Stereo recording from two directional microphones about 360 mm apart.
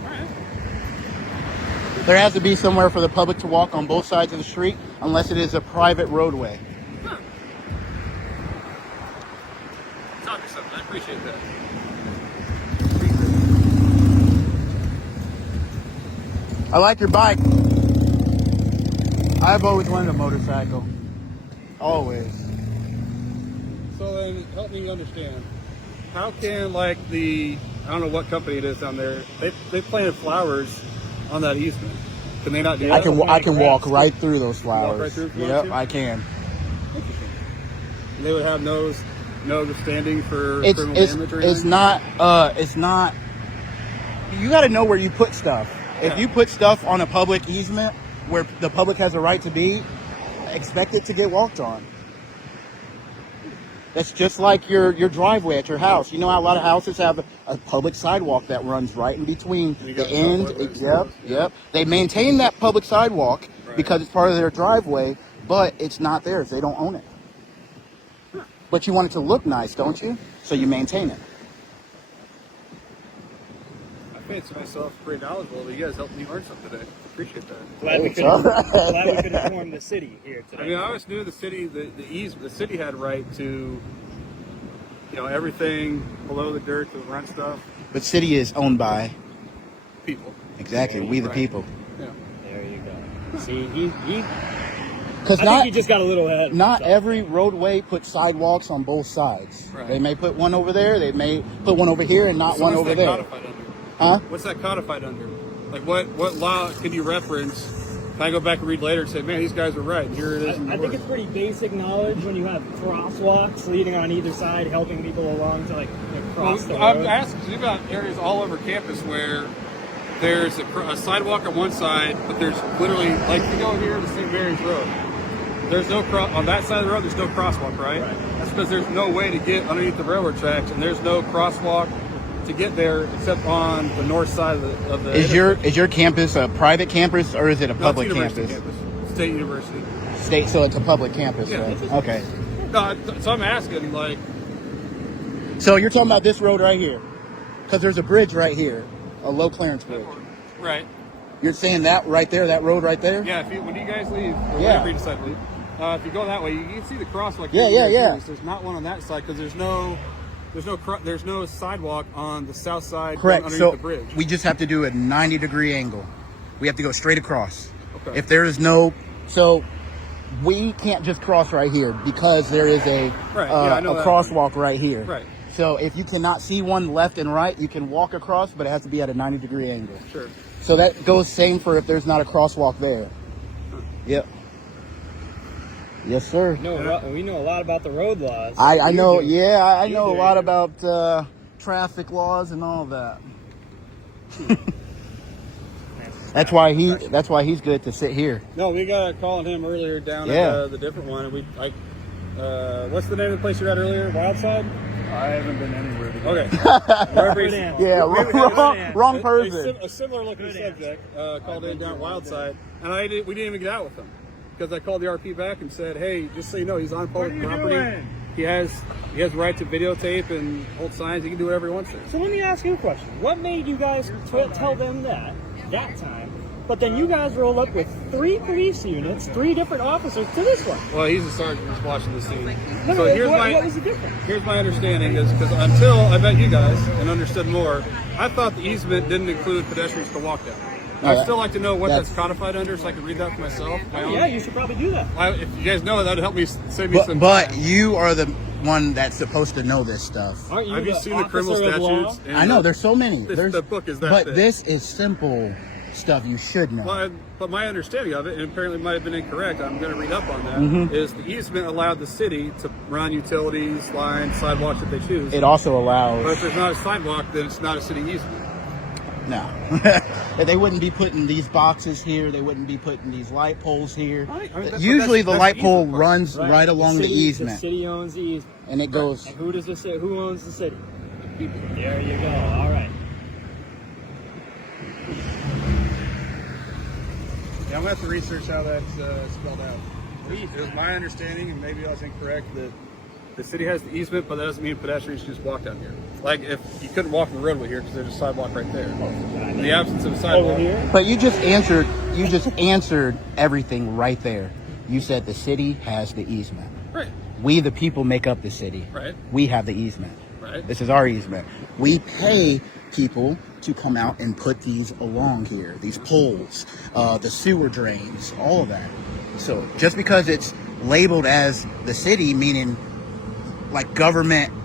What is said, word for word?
There has to be somewhere for the public to walk on both sides of the street, unless it is a private roadway. Huh. Taught me something. I appreciate that. I like your bike. I've always wanted a motorcycle. Always. So then, help me understand. How can, like, the, I don't know what company it is down there, they, they planted flowers on that easement. Can they not do that? I can, I can walk right through those flowers. Walk right through yep, I can. Interesting. And they would have no, no standing for it's, criminal it's, damage or anything? It's not, uh, it's not, you got to know where you put stuff. Yeah. If you put stuff on a public easement where the public has a right to be, expect it to get walked on. That's just like your, your driveway at your house. You know how a lot of houses have a, a public sidewalk that runs right in between the end. Yep, yeah. yep. They maintain that public sidewalk right. because it's part of their driveway, but it's not theirs. They don't own it. Huh. But you want it to look nice, don't you? So you maintain it. I fancy myself pretty knowledgeable, but you guys helped me learn something today. Appreciate that. Glad we could glad we could inform the city here today. I mean, I always knew the city, the the ease, the city had right to, you know, everything below the dirt, to rent stuff. But city is owned by people. Exactly, we the right. people. Yeah. There you go. See, he he. Because not you just got a little ahead. Not himself. Every roadway puts sidewalks on both sides. Right. They may put one over there. They may put one over here and not so one over there. Codified under? Huh? What's that codified under? Like, what, what law can you reference? Can I go back and read later and say, man, these guys are right. Here it is. I, I think it's pretty basic knowledge when you have crosswalks leading on either side, helping people along to, like, you know, cross well, the road. I'm asking, because you've got areas all over campus where there's a, a sidewalk on one side, but there's literally, like, you go here to Saint Mary's Road. There's no cross on that side of the road. There's no crosswalk, right? right? That's because there's no way to get underneath the railroad tracks, and there's no crosswalk to get there except on the north side of the. Of the is your is your campus a private campus or is it a public no, it's campus? campus? State University. State, so it's a public campus. Yeah. Right? Okay. No, so I'm asking, like. So you're talking about this road right here, because there's a bridge right here, a low clearance bridge. Right. You're saying that right there, that road right there? Yeah. If you, when you guys leave, or yeah. whenever you decide to leave, uh, if you go that way, you can see the crosswalk. Yeah, yeah, yeah. There's not one on that side because there's no. There's no there's no sidewalk on the south side. Correct. Underneath so the bridge. We just have to do a ninety degree angle. We have to go straight across. Okay. If there is no, so we can't just cross right here because there is a right. uh, yeah, I know a that. crosswalk right here. Right. So if you cannot see one left and right, you can walk across, but it has to be at a ninety degree angle. Sure. So that goes same for if there's not a crosswalk there. Huh. Yep. Yes, sir. No, we know a lot about the road laws. I, I know, yeah, I, I know a lot about uh, traffic laws and all that. That's why he. That's why he's good to sit here. No, we got calling him earlier down yeah. at uh, the different one, and we like. Uh, what's the name of the place you were at earlier? Wildside. I haven't been anywhere today. Okay. yeah, wrong, wrong, wrong person. A, a similar looking subject uh, called in down at Wildside, and I didn't, we didn't even get out with him because I called the R P back and said, "Hey, just so you know, he's on public property. Doing? He has he has the right to videotape and hold signs. He can do whatever he wants to." So let me ask you a question. What made you guys t- tell them that that time? But then you guys roll up with three police units, three different officers to this one. Well, he's a sergeant who's watching the scene. No, so no, here's what, my, what was the difference? Here's my understanding is because until I met you guys and understood more, I thought the easement didn't include pedestrians to walk down. I'd right. still like to know what that's, that's codified under so I can read that for myself. My oh, yeah, you should probably do that. I, if you guys know, that would help me save me but, some But time. You are the one that's supposed to know this stuff. Aren't you Have you seen the criminal statutes? I know, there's so many. This, there's, the book is that But thick. This is simple stuff you should know. Well, but my understanding of it, and apparently might have been incorrect, I'm going to read up on that, mm-hmm. is the easement allowed the city to run utilities, lines, sidewalks if they choose. It also allows... But if there's not a sidewalk, then it's not a city easement. No. They wouldn't be putting these boxes here. They wouldn't be putting these light poles here. Right. I mean, that's, Usually that's, the that's light pole part. runs right, right along the, city, the easement. The city owns the easement. And it goes... And who does the city, who owns the city? There you go. All right. Yeah, I'm going to have to research how that's uh, spelled out. It was my understanding, and maybe I was incorrect, that the city has the easement, but that doesn't mean pedestrians just walk down here. Like, if you couldn't walk the roadway here because there's a sidewalk right there. In the absence of a sidewalk. Over here? But you just answered, you just answered everything right there. You said the city has the easement. Right. We, the people, make up the city. Right. We have the easement. Right. This is our easement. We pay people to come out and put these along here, these poles, uh, the sewer drains, all of that. So just because it's labeled as the city, meaning like government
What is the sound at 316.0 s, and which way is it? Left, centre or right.
Speech, right.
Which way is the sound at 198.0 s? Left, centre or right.
Centre.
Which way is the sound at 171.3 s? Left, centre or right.
Centre.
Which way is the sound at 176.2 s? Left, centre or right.
Centre.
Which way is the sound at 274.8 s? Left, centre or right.
Centre.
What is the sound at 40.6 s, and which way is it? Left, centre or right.
Speech, centre.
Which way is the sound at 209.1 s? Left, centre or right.
Centre.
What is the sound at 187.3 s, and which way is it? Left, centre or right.
Speech, right.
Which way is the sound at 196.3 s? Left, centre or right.
Centre.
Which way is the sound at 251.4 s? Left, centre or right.
Centre.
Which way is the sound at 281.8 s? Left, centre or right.
Right.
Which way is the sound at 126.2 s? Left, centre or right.
Centre.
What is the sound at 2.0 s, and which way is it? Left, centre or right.
Speech, centre.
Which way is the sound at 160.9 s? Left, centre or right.
Centre.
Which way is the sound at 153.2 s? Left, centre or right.
Centre.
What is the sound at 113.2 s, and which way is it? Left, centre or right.
Speech, right.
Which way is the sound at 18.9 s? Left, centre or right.
Left.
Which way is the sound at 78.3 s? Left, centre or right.
Centre.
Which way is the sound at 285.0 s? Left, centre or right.
Right.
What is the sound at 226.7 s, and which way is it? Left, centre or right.
Speech, centre.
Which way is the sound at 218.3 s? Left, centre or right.
Centre.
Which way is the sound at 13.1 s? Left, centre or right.
Centre.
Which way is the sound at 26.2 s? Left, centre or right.
Centre.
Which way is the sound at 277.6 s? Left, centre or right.
Centre.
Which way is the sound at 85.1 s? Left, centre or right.
Centre.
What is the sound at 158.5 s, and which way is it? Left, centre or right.
Speech, centre.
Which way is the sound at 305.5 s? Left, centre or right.
Centre.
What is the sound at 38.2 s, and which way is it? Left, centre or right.
Speech, centre.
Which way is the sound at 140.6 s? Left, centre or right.
Centre.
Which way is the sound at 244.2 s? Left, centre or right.
Centre.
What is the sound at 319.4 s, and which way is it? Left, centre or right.
A man's voice, centre.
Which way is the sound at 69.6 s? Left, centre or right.
Centre.